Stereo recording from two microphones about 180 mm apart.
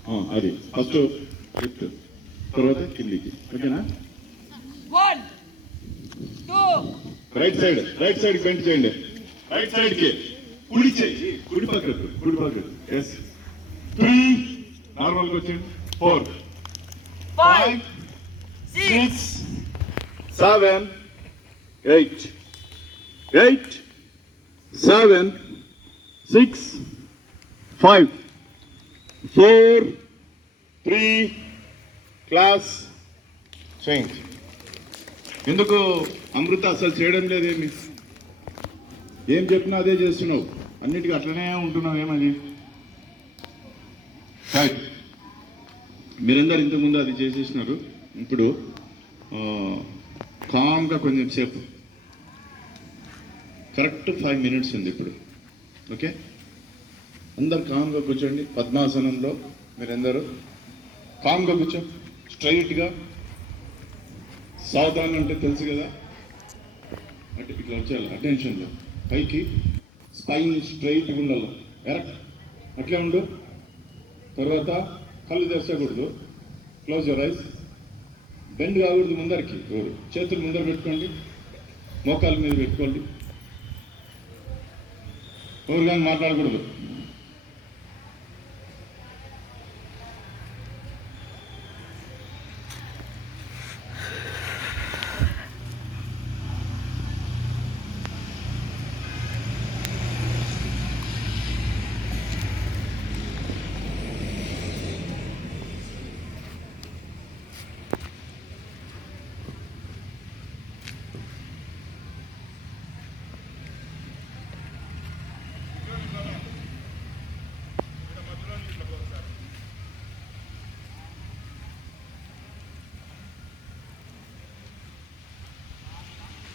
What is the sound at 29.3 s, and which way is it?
A man's voice, 40° right (ahead or behind).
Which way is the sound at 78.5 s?
60° right (ahead or behind).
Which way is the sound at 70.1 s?
65° right (ahead or behind).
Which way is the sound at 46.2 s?
75° right (ahead or behind).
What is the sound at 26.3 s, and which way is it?
Speech, 15° left (ahead or behind).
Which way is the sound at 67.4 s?
70° right (ahead or behind).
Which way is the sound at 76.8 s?
60° right (ahead or behind).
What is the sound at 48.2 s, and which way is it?
A man's voice, 60° right (ahead or behind).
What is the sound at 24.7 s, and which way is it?
A man's voice, 20° left (ahead or behind).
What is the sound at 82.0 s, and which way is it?
A man's voice, 65° right (ahead or behind).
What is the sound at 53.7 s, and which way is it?
A man's voice, 70° right (ahead or behind).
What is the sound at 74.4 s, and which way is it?
A man's voice, 60° right (ahead or behind).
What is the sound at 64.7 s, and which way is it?
A man's voice, 45° right (ahead or behind).